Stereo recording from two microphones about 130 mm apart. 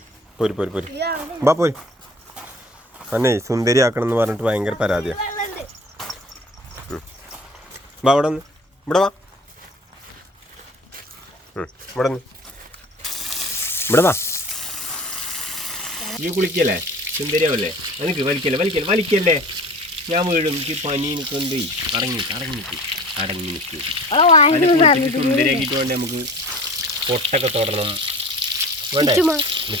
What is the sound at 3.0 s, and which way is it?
Speech, 15° right (ahead or behind).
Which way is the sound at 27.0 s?
40° right (ahead or behind).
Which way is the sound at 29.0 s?
40° right (ahead or behind).